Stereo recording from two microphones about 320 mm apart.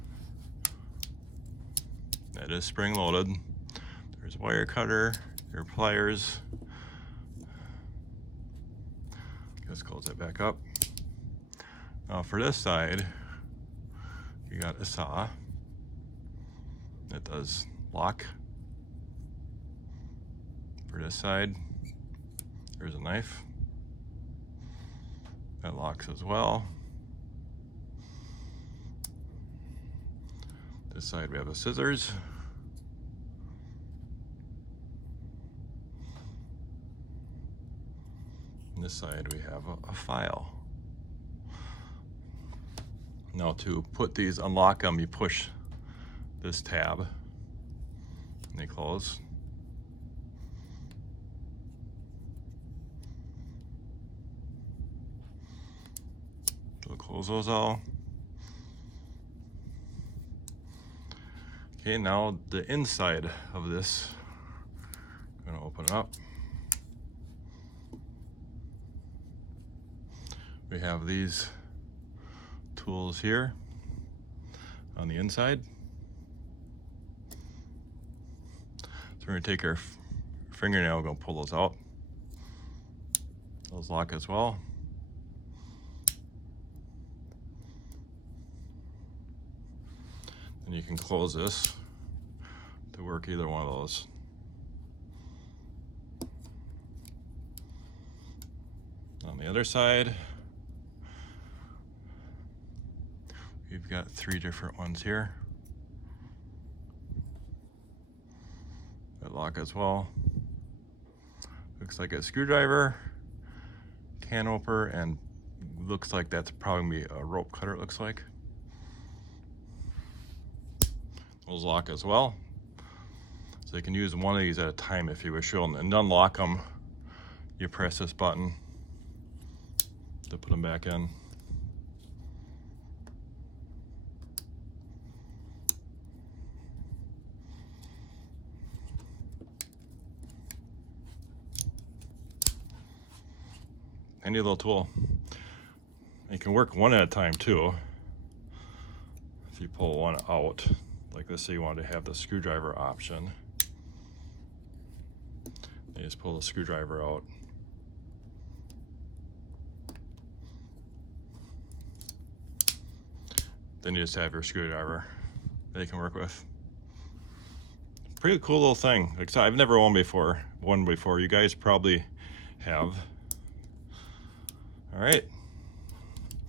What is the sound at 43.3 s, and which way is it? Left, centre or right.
Speech, centre.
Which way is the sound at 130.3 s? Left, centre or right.
Centre.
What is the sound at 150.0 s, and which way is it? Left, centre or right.
Speech, centre.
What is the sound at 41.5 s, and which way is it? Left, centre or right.
Gasp, centre.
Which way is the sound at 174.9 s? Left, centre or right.
Centre.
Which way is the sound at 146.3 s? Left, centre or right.
Centre.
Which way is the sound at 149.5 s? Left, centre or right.
Centre.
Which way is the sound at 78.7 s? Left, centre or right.
Centre.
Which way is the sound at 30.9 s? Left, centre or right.
Centre.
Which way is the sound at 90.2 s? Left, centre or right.
Centre.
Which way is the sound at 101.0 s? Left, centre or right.
Right.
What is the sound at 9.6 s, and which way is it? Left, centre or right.
Speech, centre.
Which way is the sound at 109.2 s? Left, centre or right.
Centre.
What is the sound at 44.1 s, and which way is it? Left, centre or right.
Speech, centre.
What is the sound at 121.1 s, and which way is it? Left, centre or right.
Speech, centre.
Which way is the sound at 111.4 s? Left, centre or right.
Centre.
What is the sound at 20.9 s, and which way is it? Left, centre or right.
Speech, centre.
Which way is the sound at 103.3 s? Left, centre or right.
Centre.